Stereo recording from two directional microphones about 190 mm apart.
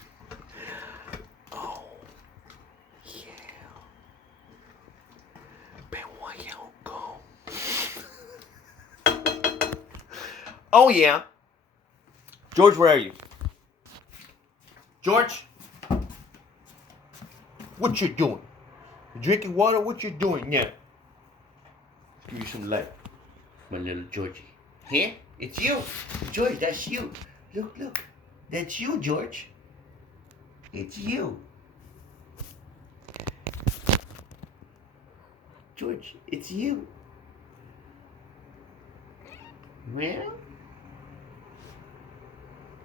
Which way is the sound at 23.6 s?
45° right (ahead or behind).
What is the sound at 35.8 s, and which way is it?
Speech, 45° right (ahead or behind).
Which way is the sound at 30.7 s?
50° right (ahead or behind).